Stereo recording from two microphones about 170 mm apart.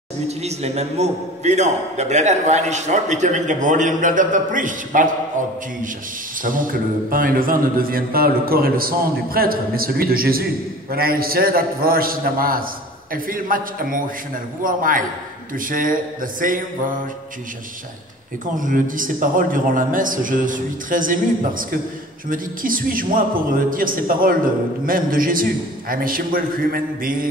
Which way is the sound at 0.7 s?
40° right (ahead or behind).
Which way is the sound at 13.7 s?
55° right (ahead or behind).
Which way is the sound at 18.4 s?
55° right (ahead or behind).